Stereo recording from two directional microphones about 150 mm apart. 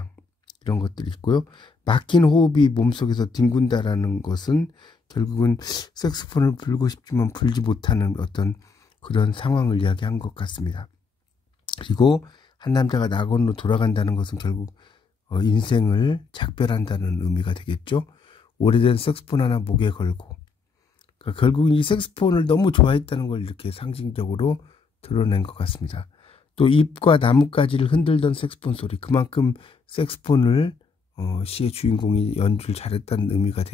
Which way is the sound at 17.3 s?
35° left (ahead or behind).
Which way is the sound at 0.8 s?
30° left (ahead or behind).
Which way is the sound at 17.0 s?
20° left (ahead or behind).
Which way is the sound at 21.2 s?
35° left (ahead or behind).